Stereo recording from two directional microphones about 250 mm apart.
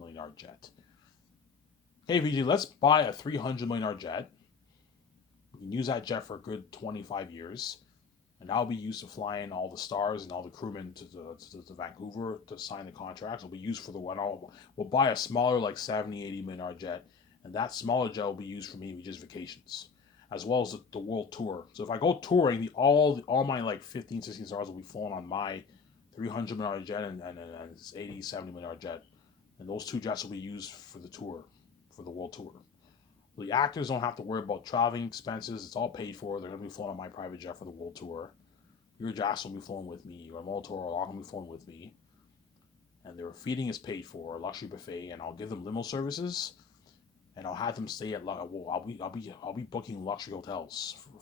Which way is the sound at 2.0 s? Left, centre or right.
Centre.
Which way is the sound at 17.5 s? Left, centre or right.
Centre.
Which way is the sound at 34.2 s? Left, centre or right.
Centre.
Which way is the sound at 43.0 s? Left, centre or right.
Centre.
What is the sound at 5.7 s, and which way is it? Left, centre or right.
Speech, centre.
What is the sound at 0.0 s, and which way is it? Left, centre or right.
Speech, centre.